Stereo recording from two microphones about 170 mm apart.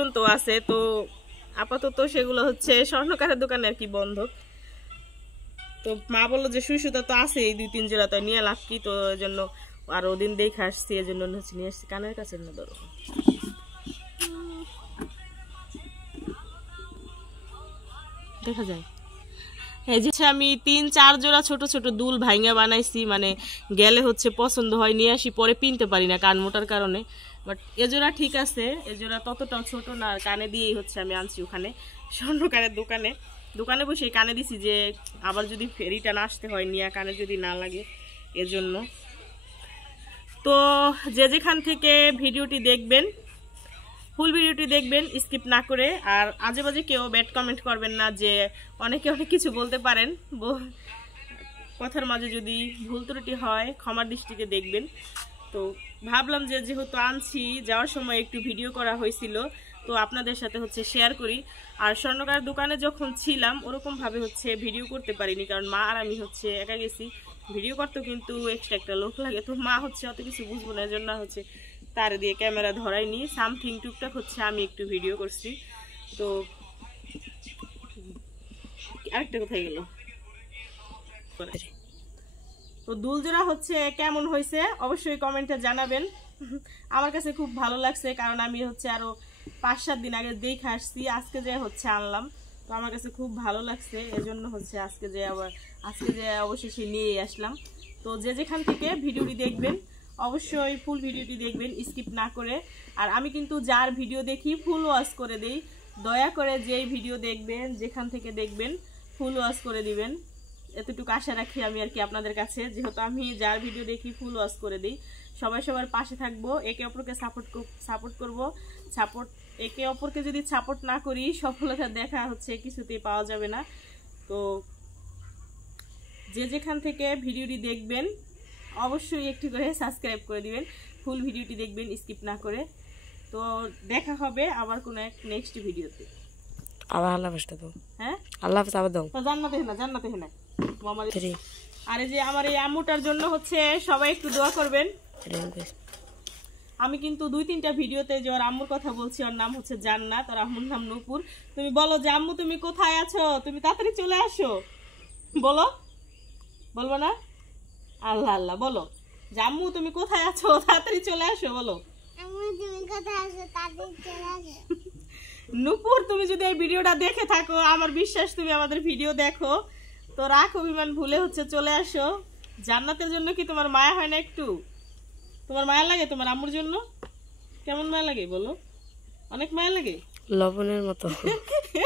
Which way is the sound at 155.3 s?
40° right (ahead or behind).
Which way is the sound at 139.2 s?
25° right (ahead or behind).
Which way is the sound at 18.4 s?
30° right (ahead or behind).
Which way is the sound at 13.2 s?
30° left (ahead or behind).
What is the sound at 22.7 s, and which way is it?
Speech, 25° right (ahead or behind).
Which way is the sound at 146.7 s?
35° right (ahead or behind).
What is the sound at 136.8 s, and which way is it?
Speech, centre (ahead or behind).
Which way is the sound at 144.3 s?
30° right (ahead or behind).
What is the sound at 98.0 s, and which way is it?
Speech, 25° right (ahead or behind).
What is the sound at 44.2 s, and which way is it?
Speech, 10° right (ahead or behind).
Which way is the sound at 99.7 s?
20° right (ahead or behind).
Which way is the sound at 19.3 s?
30° right (ahead or behind).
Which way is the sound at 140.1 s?
5° right (ahead or behind).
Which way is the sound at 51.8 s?
15° right (ahead or behind).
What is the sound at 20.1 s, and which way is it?
Speech, 20° right (ahead or behind).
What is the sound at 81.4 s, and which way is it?
Speech, 5° right (ahead or behind).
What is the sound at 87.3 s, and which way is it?
Speech, 10° right (ahead or behind).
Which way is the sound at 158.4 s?
35° right (ahead or behind).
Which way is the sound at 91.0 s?
25° right (ahead or behind).